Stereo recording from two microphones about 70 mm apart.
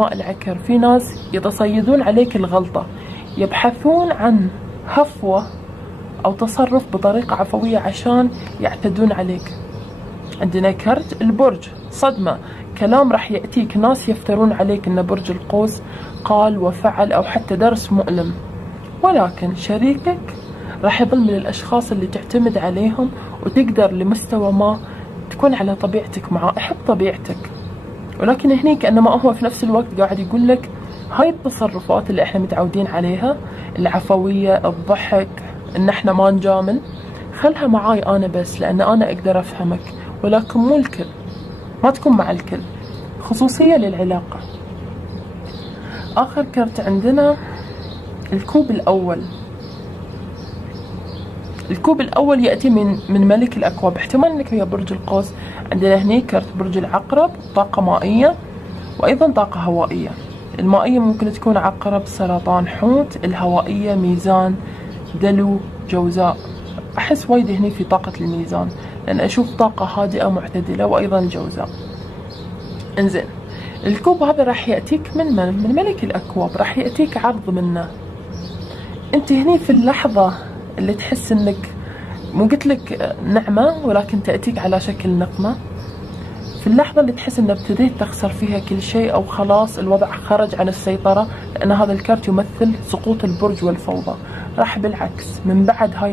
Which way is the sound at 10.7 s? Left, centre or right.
Centre.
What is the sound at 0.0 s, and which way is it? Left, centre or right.
Speech, centre.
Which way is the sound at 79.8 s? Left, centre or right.
Right.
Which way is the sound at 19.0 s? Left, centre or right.
Centre.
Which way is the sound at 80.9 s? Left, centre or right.
Right.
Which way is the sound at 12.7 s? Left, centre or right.
Right.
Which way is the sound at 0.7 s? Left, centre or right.
Right.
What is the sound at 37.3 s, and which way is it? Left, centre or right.
Speech, right.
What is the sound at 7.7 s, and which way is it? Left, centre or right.
A woman's voice, centre.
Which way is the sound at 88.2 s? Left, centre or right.
Centre.